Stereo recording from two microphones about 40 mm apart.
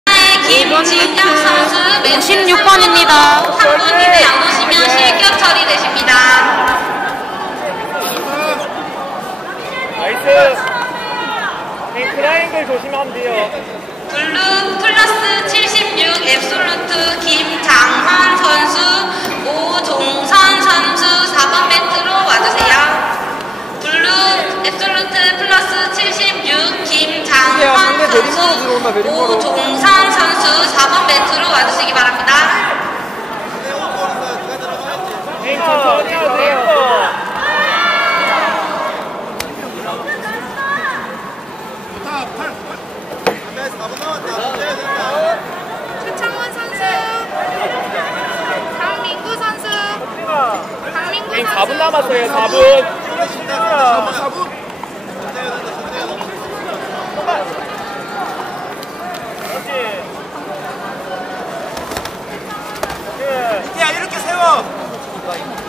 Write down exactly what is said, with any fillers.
이번은 그 오십육 번입니다. 상품인데 안 오시면 실격 처리되십니다. 나이스. 이 트라이앵글 조심하면 돼요. 블루 플러스 칠십육 앱솔루트 김장환 선수, 오종선 선수 사 번 매트로 와주세요. 블루 앱솔루트 플러스 칠십육 김장환 선수, 오종선 선수 사 번 매트로 와주시기 바랍니다. 네, 천천히 하세요. 최창원 선수, 강민구 선수, 강민구 선수. 사 분 남았어요. 사 분. 사 분. 야, 이렇게 세워.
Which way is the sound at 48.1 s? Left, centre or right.
Right.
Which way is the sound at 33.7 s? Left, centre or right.
Right.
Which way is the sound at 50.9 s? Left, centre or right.
Centre.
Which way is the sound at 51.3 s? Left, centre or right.
Right.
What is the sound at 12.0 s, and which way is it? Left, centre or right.
Speech, right.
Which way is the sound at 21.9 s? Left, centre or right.
Centre.